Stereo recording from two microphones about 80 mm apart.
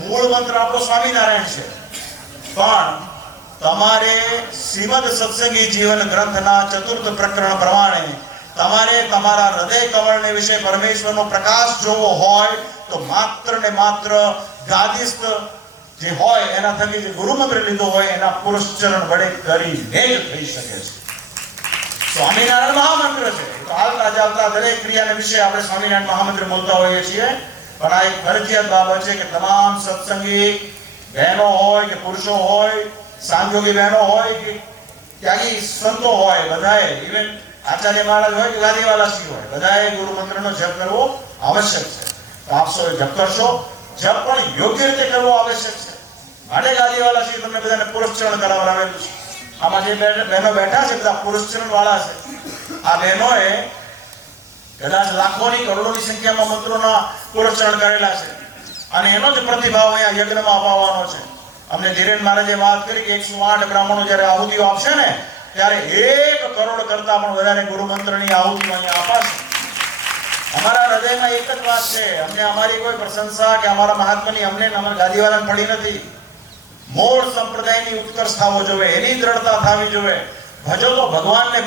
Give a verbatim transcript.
મૂળ મંત્ર આપણો સ્વામિનારાયણ છે, પણ તમારે શ્રીમદ સત્સંગી જીવન ગ્રંથના ચતુર્થ પ્રકરણ પ્રમાણે તમારે તમારા હૃદય કમળને વિશે પરમેશ્વરનો પ્રકાશ જોવો હોય તો માત્ર ને માત્ર ગાદીસ્થ જે હોય એના થકી જે ગુરુમંત્ર લીધો હોય એના પુરસ્ચરણ વડે કરીને જ થઈ શકે છે. સ્વામિનારાયણ મહામંત્ર છે, તો હાલતા ચાલતા દરેક ક્રિયાને વિશે આપણે સ્વામિનારાયણ મહામંત્ર બોલતા હોઈએ છીએ, પણ આ એક ફરજિયાત બાબત છે કે તમામ સત્સંગી બહેનો હોય કે પુરુષો હોય, સાંજોગી બહેનો હોય કે ત્યાગી સંતો હોય, બધાએ ઇવન આચાર્ય મહારાજ હોય કે ગાદીવાલાસી હોય, બધાએ ગુરુ મંત્રનો જપ કરવો આવશ્યક છે. તો આપ સૌ જપ કરશો, જપ પણ યોગ્ય રીતે કરવો આવશ્યક છે. માટે ગાદીવાલાસી તમને બધાને પુરસ્ચરણ કરાવડાવેલું છે. આમાં જે બહેનો બેઠા છે બધા પુરસ્ચરણ વાળા છે. આ બહેનોએ કદાચ લાખોની કરોડોની સંખ્યામાં મંત્રોના પુરસ્ચરણ કરેલા છે, અને એનો જ પ્રતિભાવ અહીંયા યજ્ઞમાં અપાવવાનો છે. અમને ધીરેન મહારાજે વાત કરી કે એકસો આઠ બ્રાહ્મણો જયારે આહુતિઓ આપશે ને ત્યારે એક કરોડ કરતા પણ વધારે ગુરુ મંત્રની આહુતિઓ અહીંયા અપાશે. અમારા હૃદયમાં એક જ વાત છે, અમને અમારી કોઈ પ્રશંસા કે અમારા મહાત્માની અમને અમારા ગાદીવાળાને પડી નથી. મૂળ સંપ્રદાયની ઉત્કર્ષ થવો જોઈએ, એની દ્રઢતા થવી જોઈએ. ભજો તો ભગવાનને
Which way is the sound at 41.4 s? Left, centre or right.
Right.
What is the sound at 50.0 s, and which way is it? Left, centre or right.
A man's voice, right.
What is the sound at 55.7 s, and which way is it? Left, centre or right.
A man's voice, right.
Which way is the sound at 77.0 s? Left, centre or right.
Right.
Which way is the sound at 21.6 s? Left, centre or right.
Right.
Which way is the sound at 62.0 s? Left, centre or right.
Right.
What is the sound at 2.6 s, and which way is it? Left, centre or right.
A man's voice, right.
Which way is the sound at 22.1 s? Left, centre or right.
Right.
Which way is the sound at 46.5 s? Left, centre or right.
Right.